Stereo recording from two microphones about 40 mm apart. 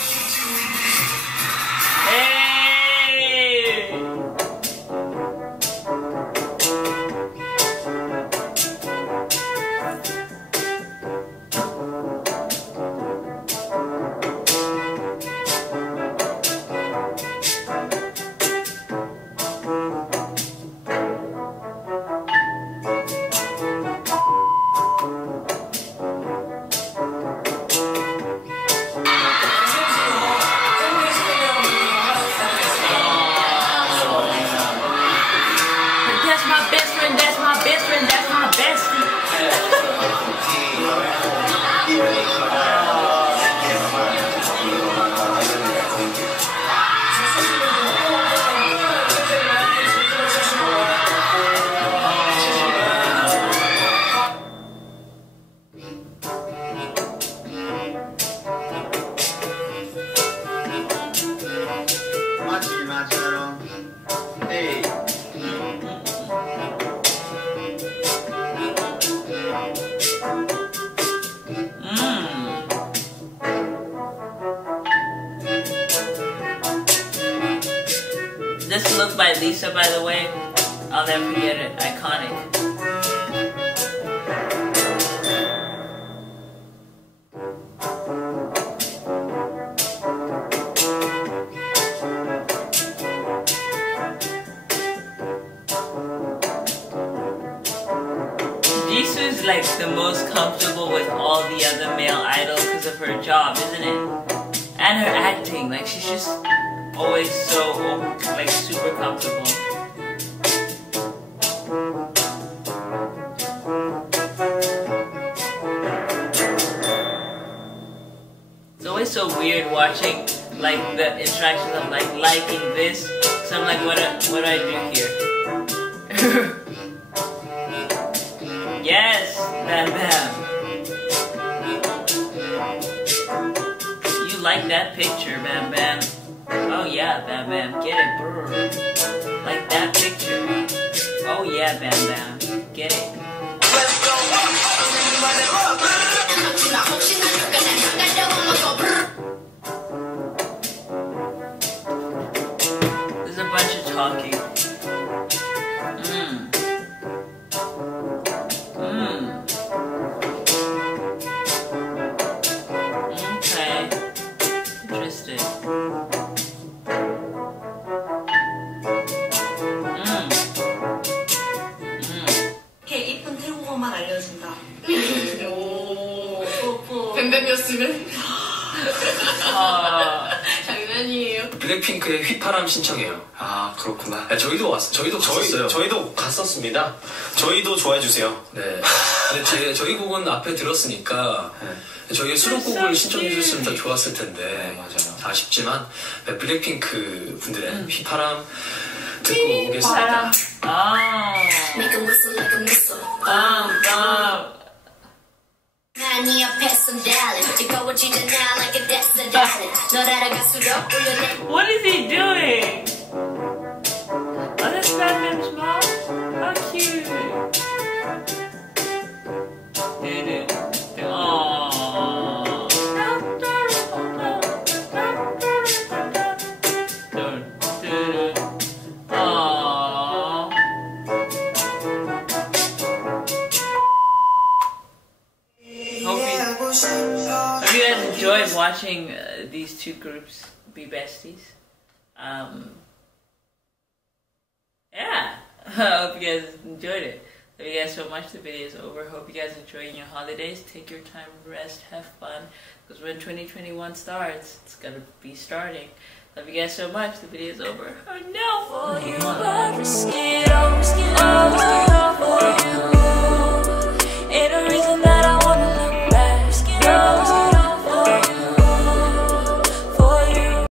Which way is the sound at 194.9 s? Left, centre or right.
Centre.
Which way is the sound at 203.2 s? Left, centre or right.
Centre.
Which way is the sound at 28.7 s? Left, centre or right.
Centre.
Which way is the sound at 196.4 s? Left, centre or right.
Centre.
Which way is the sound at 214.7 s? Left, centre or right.
Centre.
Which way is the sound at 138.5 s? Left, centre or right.
Centre.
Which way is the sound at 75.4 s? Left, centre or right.
Centre.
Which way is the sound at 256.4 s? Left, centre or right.
Centre.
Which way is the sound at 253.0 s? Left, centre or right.
Centre.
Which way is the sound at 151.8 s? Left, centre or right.
Centre.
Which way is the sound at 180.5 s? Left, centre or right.
Centre.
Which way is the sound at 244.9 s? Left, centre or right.
Centre.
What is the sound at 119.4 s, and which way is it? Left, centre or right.
Speech, centre.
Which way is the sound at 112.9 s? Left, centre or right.
Centre.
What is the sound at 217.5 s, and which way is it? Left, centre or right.
Music, centre.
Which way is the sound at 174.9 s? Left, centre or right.
Centre.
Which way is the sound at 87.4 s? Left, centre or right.
Centre.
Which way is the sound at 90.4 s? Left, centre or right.
Centre.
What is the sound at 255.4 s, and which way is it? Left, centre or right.
Speech, centre.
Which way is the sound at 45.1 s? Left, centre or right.
Centre.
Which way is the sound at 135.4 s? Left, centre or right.
Centre.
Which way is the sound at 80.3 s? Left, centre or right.
Centre.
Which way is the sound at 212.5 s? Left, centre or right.
Centre.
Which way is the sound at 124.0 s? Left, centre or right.
Centre.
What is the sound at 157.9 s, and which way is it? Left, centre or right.
Music, centre.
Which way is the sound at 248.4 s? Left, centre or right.
Centre.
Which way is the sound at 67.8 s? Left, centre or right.
Centre.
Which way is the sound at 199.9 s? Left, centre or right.
Centre.